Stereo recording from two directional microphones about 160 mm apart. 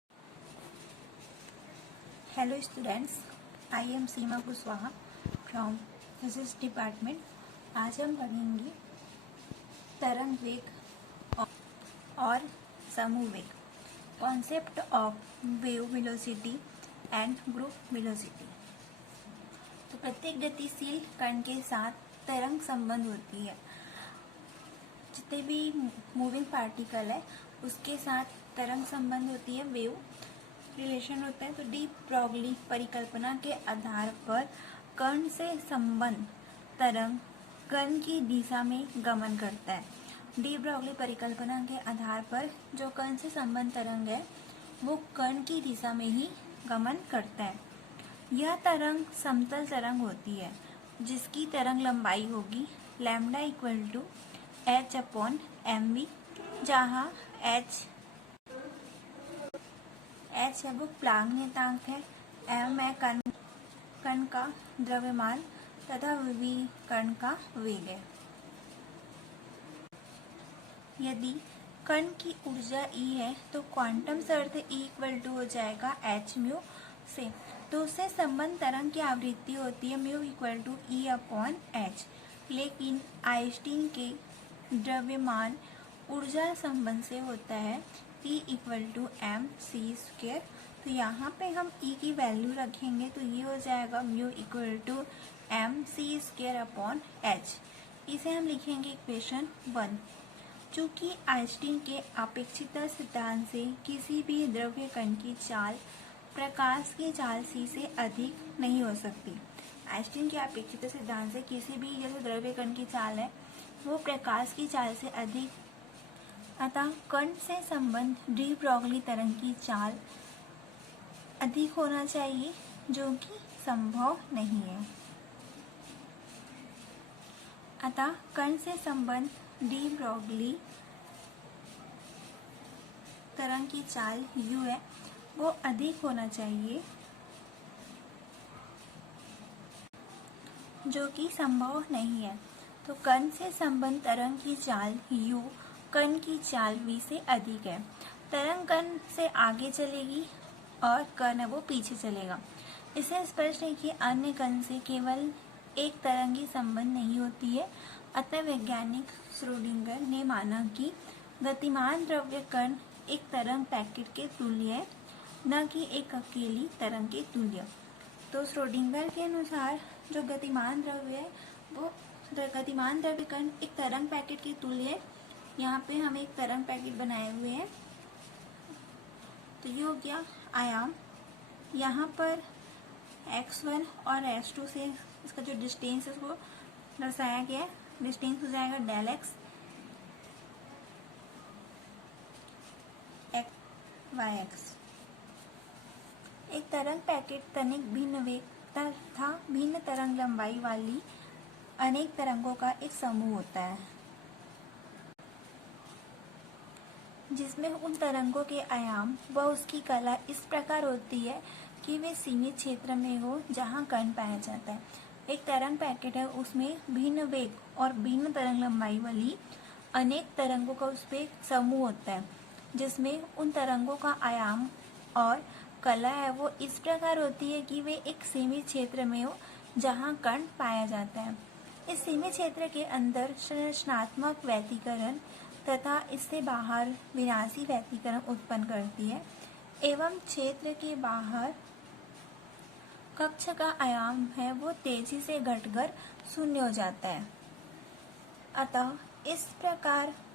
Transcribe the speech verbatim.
Hello students, I am Seema Kushwaha from Physics Department. आज हम पढ़ेंगे तरंग वेग और समूह वेग, concept of wave velocity and group velocity. तो प्रत्येक गतिशील कण के साथ तरंग संबंध होती है। जितने भी मूविंग पार्टिकल है उसके साथ तरंग संबंध होती है, वेव रिलेशन होता है। तो डी ब्रॉगली परिकल्पना के आधार पर कण से संबंध तरंग कण की दिशा में गमन करता है। डी ब्रॉगली परिकल्पना के आधार पर जो कण से संबंध तरंग है वो कण की दिशा में ही गमन करता है। यह तरंग समतल तरंग होती है जिसकी तरंग लंबाई होगी lambda equal to H upon M we, जहाँ एच एच है वो प्लांक नियतांक है, एम है कण कण का द्रव्यमान तथा वी कण का वेग है। यदि कण की ऊर्जा E है तो क्वांटम शर्त E इक्वल टू हो जाएगा एच म्यू से। तो उससे संबंध तरंग की आवृत्ति होती है mu equal to E upon H. लेकिन आइंस्टीन के द्रव्यमान ऊर्जा संबंध से होता है E equal to M C square. तो यहाँ पे हम E की वैल्यू रखेंगे तो ये हो जाएगा mu equal to M C square upon H. इसे हम लिखेंगे इक्वेशन वन। चूँकि आइंस्टीन के अपेक्षिकता सिद्धांत से किसी भी द्रव्य कण की चाल प्रकाश की चाल c से अधिक नहीं हो सकती। आइंस्टीन के अपेक्षिकता सिद्धांत से किसी भी जैसे द्रव्य कण की चाल है वो प्रकाश की चाल से अधिक, अतः कण से संबंध डी ब्रॉगली तरंग की चाल अधिक होना चाहिए, जो कि संभव नहीं है। अतः कण से संबंध डी ब्रॉगली तरंग की चाल u है वो अधिक होना चाहिए, जो कि संभव नहीं है। तो कण से संबंध तरंग की चाल u कण की चाल v से अधिक है। तरंग कण से आगे चलेगी और कण है वो पीछे चलेगा। इसे स्पष्ट है कि अन्य कण से केवल एक तरंगी संबंध नहीं होती है। अतः वैज्ञानिक श्रोडिंगर ने माना कि गतिमान द्रव्य कण एक तरंग पैकेट के तुल्य है, न कि एक अकेली तरंग के तुल्य। तो श्रोडिंगर के अनुसार जो गतिमान द्रव्य है वो गतिमान द्रव्य कण एक तरंग पैकेट के तुल्य है। यहाँ पे हम एक तरंग पैकेट बनाए हुए हैं, तो ये हो गया आयाम। यहाँ पर एक्स वन और एक्स टू से इसका जो डिस्टेंस है उसको दर्शाया गया है। डिस्टेंस हो जाएगा del x x Y x. एक तरंग पैकेट तनिक भिन्न वेग तथा भिन्न तरंग लंबाई वाली अनेक तरंगों का एक समूह होता है, जिसमें उन तरंगों के आयाम व उसकी कला इस प्रकार होती है कि वे सीमित क्षेत्र में हो जहां कण पाया जाता है। एक तरंग पैकेट है, उसमें भिन्न वेग और भिन्न तरंग लंबाई वाली अनेक तरंगों का उस पर समूह होता है, जिसमें उन तरंगों का आयाम और कला है वो इस प्रकार होती है कि वे एक सीमित क्षेत्र में हो जहां कण पाया जाता है। इस सीमित क्षेत्र के अंदर संरचनात्मक व्यतिकरण तथा इससे बाहर विनाशी व्यतिकरण उत्पन्न करती है, एवं क्षेत्र के बाहर कक्ष का आयाम है वो तेजी से घटकर शून्य हो जाता है। अतः इस प्रकार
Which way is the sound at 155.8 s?
10° right (ahead or behind).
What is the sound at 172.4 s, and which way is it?
A woman's voice, 30° right (ahead or behind).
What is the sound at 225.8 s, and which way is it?
A woman's voice, 10° right (ahead or behind).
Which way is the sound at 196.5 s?
20° right (ahead or behind).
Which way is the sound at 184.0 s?
15° right (ahead or behind).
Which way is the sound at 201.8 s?
15° right (ahead or behind).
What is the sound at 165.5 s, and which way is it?
A woman's voice, 10° right (ahead or behind).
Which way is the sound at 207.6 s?
15° right (ahead or behind).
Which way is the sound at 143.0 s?
10° right (ahead or behind).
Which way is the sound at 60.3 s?
20° right (ahead or behind).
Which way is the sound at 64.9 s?
20° right (ahead or behind).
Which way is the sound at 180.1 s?
20° right (ahead or behind).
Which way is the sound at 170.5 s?
20° right (ahead or behind).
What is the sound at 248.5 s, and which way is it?
A woman's voice, 20° right (ahead or behind).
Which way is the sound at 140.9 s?
15° right (ahead or behind).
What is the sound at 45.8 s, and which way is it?
A woman's voice, 25° right (ahead or behind).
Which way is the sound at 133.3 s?
25° right (ahead or behind).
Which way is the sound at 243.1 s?
15° right (ahead or behind).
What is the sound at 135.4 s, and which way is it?
Speech, 10° right (ahead or behind).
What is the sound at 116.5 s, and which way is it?
Speech, 10° right (ahead or behind).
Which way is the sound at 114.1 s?
10° right (ahead or behind).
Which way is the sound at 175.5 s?
25° right (ahead or behind).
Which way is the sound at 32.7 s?
25° right (ahead or behind).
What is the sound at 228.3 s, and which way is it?
A woman's voice, 10° right (ahead or behind).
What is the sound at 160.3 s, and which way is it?
A woman's voice, 5° right (ahead or behind).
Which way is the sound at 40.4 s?
15° right (ahead or behind).